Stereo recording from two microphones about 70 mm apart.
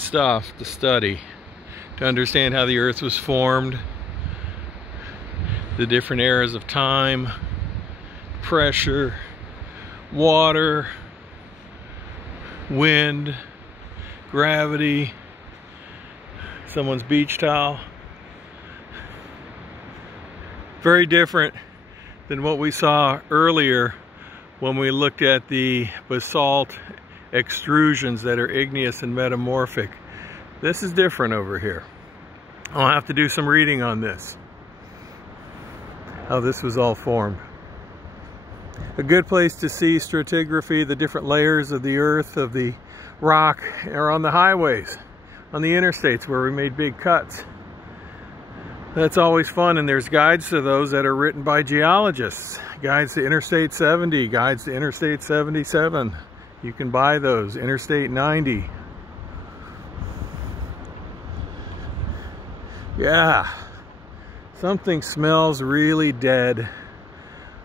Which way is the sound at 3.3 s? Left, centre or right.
Right.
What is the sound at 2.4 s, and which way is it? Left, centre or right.
Speech, centre.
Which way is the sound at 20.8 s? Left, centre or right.
Right.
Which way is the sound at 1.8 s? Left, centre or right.
Right.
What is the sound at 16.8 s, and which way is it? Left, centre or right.
Speech, right.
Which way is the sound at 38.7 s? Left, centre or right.
Right.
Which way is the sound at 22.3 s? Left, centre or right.
Right.